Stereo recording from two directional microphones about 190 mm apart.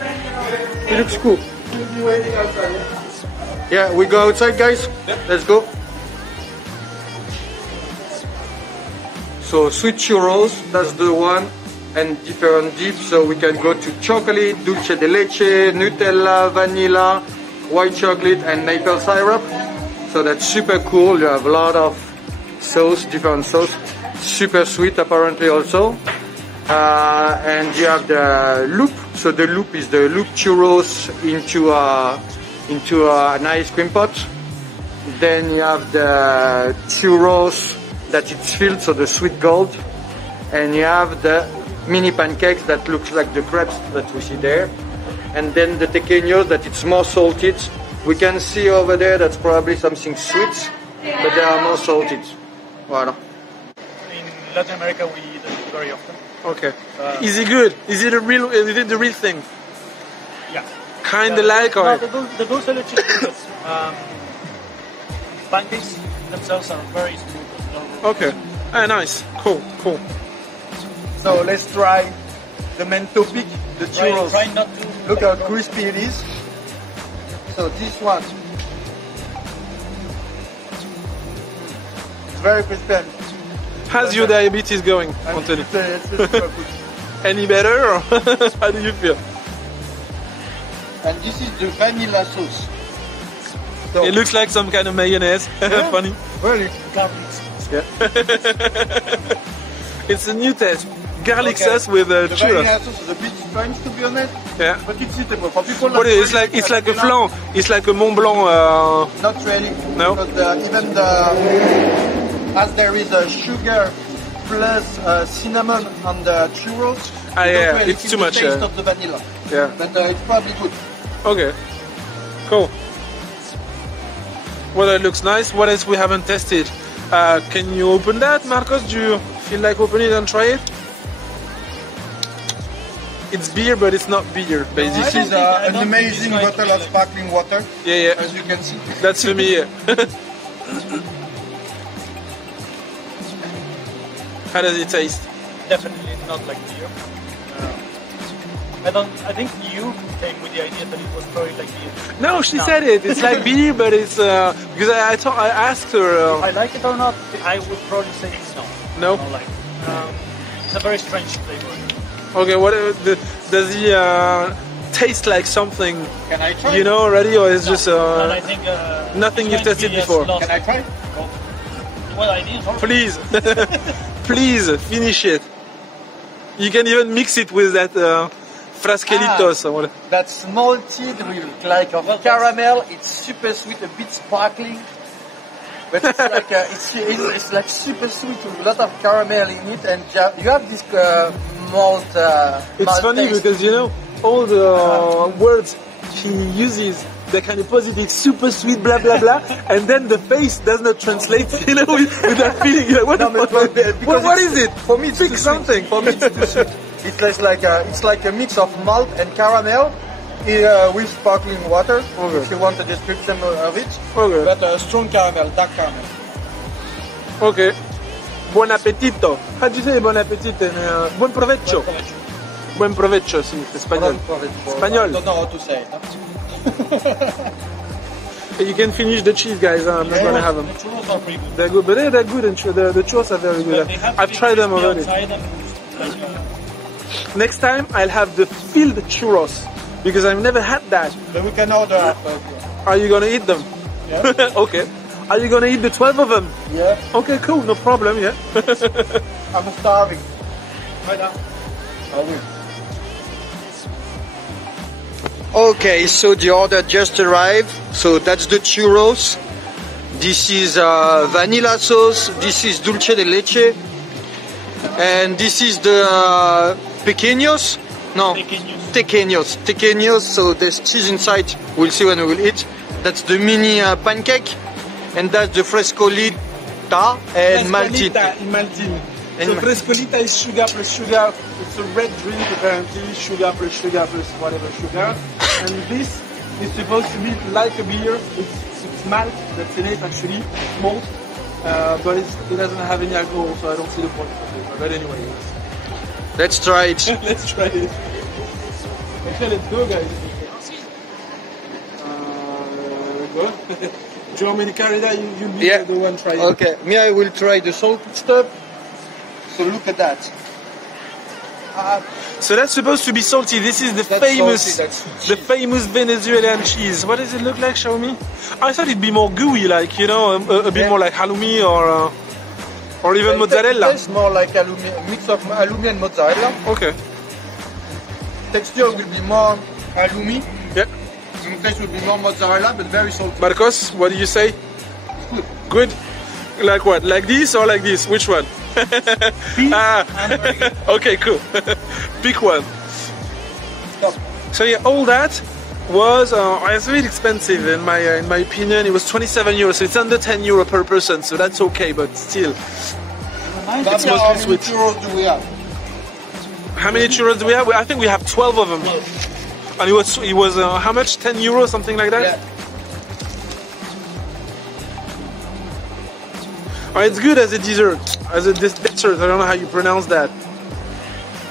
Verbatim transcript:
It looks cool. Yeah, we go outside, guys. Yep. Let's go. So sweet churros, that's the one, and different dips. So we can go to chocolate, dulce de leche, Nutella, vanilla, white chocolate, and maple syrup. So that's super cool. You have a lot of sauce, different sauce. Super sweet apparently also. Uh, and you have the loop. So the loop is the loop churros into a, into a, an ice cream pot. Then you have the churros that it's filled, so the sweet gold. And you have the mini pancakes that looks like the crepes that we see there. And then the tequeños that it's more salted. We can see over there that's probably something sweet, but they are more salted. Voilà. In Latin America we eat it very often. Okay. Uh, is it good? Is it a real? Is it the real thing? Yeah. Kind of yeah, like or? No, the, the dulce de leche is um, pancakes themselves are very smooth. Okay. Ah, nice. Cool. Cool. So let's try the main topic, the churros. Try, try not to Look how crispy it is. So this one, it's very crispy. How's your diabetes going, Anthony? Any better, or how do you feel? And this is the vanilla sauce. So it looks like some kind of mayonnaise. Yeah, funny. Really? Garlic sauce. Yeah. It's a new taste. Garlic okay. sauce with uh, the churros. Vanilla sauce is a bit strange, to be honest. Yeah. But it's suitable for people. But it's like it's like a flan. It's like a Mont Blanc. Uh... Not really. No. Because the, even the as there is a sugar plus uh, cinnamon on the churros. Ah yeah, really it's too much. The taste uh... of the vanilla. Yeah. But uh, it's probably good. Okay. Cool. Well, it looks nice. What else we haven't tested? Uh, can you open that, Marcos? Do you feel like opening it and try it? It's beer, but it's not beer, basically. This is uh, an amazing bottle of sparkling water. Yeah, yeah. As you can see. That's for me, yeah. How does it taste? Definitely not like beer. Uh, I don't. I think you came with the idea that it was probably like beer. No, she no. said it. It's like beer, but it's uh, because I I, thought, I asked her. Uh, if I like it or not, I would probably say no. No. I don't like it. Um, it's a very strange flavor. Okay, what uh, the, does he uh, taste like something? Can I try? You know already, or is no. just uh, and I think, uh, nothing you've tested before? Can I try? Oh. Well, I did. Please, please finish it. You can even mix it with that uh, frasquelitos. Ah, that's malted with like of well, caramel. It's super sweet, a bit sparkling, but it's like uh, it's, it's it's like super sweet with a lot of caramel in it, and you have this. Uh, Malt, uh, it's malt funny taste. Because you know all the uh, words She uses the kind of positive, super sweet, blah blah blah, and then the face does not translate, you know, with, with that feeling. Like, what, no, what, what, what, what is it? For me, it's Pick something. For me, it's too sweet. It tastes like a, it's like a mix of malt and caramel uh, with sparkling water. Okay. If you want a description of it, okay. But a strong caramel, dark caramel. Okay. Buon appetito. How do you say buon appetito? Uh, buon provecho. Buon provecho. Buen provecho, sì, español. Español. I don't know how to say it. You can finish the cheese, guys. I'm not yeah, gonna have them. The churros are pretty good. They're good, but they're, they're good, and the, the churros are very good. I've tried them already. Next time, I'll have the filled churros because I've never had that. Then we can order after. Are you gonna eat them? Yeah. Okay. Are you gonna eat the twelve of them? Yeah. Okay, cool. No problem. Yeah. I'm starving. Right now. I will. Okay, so the order just arrived. So that's the churros. This is uh, vanilla sauce. This is dulce de leche. And this is the uh, pequeños. No, tequeños. Tequeños. So there's cheese inside. We'll see when we will eat. That's the mini uh, pancake. And that's the frescolita and maltine. maltine. So frescolita is sugar plus sugar. It's a red drink apparently. Sugar plus sugar plus whatever sugar. And this is supposed to be like a beer. It's, it's malt that's in it actually. It's malt. Uh, but it's, it doesn't have any alcohol, so I don't see the point of it. But anyway, let's try it. Let's try it. Okay, let's go, guys. Uh, go. Germany, Canada, you, you'll be yeah. the one trying. Okay, me, I will try the salted stuff. So look at that. Uh, so that's supposed to be salty. This is the famous, the famous Venezuelan cheese. What does it look like? Show me. I thought it'd be more gooey, like you know, a, a bit yeah. more like halloumi or, uh, or even yeah, mozzarella. It's more like halloumi, a mix of halloumi and mozzarella. Okay. Texture will be more halloumi. Yeah. The taste will be more mozzarella, but very salty. Marcos, what do you say? Good. Good. Like what? Like this or like this? Which one? ah. Okay, cool. Pick one. Stop. So yeah, all that was uh, it's really expensive in my uh, in my opinion. It was twenty-seven euros, so it's under ten euro per person, so that's okay. But still, it's mostly sweet. How many churros do we have? How many churros do we have? I think we have twelve of them. And it was it was uh, how much? ten euros, something like that. Yeah. Oh, it's good as a dessert, as a dessert. I don't know how you pronounce that.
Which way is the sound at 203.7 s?
15° right (ahead or behind).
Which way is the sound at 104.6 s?
Centre (ahead or behind).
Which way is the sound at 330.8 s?
Centre (ahead or behind).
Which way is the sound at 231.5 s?
15° left (ahead or behind).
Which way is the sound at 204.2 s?
10° left (ahead or behind).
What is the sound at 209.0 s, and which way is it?
Speech, 15° right (ahead or behind).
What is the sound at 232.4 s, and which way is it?
Speech, 10° left (ahead or behind).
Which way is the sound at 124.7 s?
Centre (ahead or behind).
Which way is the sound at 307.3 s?
60° right (ahead or behind).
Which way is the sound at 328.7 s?
15° right (ahead or behind).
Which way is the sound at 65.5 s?
15° left (ahead or behind).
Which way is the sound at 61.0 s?
Centre (ahead or behind).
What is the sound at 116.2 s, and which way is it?
Speech, 15° right (ahead or behind).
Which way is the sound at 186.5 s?
10° right (ahead or behind).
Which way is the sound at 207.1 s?
15° right (ahead or behind).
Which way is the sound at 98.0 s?
Centre (ahead or behind).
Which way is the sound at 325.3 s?
15° right (ahead or behind).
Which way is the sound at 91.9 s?
35° right (ahead or behind).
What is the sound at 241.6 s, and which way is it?
Speech, 40° right (ahead or behind).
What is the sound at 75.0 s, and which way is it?
A man's voice, 15° right (ahead or behind).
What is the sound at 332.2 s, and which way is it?
Speech, 55° right (ahead or behind).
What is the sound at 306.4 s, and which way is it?
A man's voice, 40° right (ahead or behind).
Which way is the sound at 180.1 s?
15° right (ahead or behind).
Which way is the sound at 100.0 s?
15° left (ahead or behind).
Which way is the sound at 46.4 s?
Centre (ahead or behind).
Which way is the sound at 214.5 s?
30° right (ahead or behind).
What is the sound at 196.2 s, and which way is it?
Speech, 25° left (ahead or behind).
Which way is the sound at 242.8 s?
5° left (ahead or behind).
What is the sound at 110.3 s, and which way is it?
Speech, 20° right (ahead or behind).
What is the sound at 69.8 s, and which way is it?
Speech, centre (ahead or behind).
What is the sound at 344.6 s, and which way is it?
A man's voice, 5° left (ahead or behind).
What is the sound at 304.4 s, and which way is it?
Speech, 45° left (ahead or behind).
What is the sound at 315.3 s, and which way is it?
A man's voice, 5° left (ahead or behind).